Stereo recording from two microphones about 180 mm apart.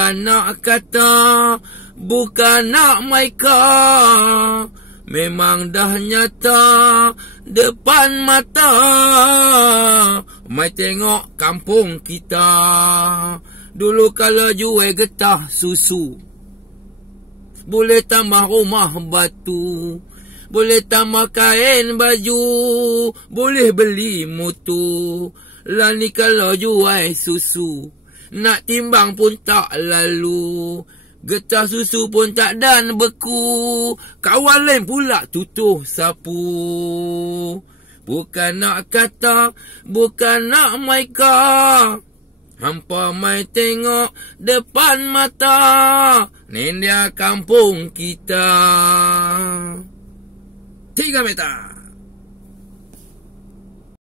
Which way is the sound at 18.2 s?
10° right (ahead or behind).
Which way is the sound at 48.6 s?
55° left (ahead or behind).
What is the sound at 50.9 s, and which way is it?
Speech, 10° right (ahead or behind).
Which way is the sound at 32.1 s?
10° right (ahead or behind).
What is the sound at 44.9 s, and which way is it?
Speech, 10° right (ahead or behind).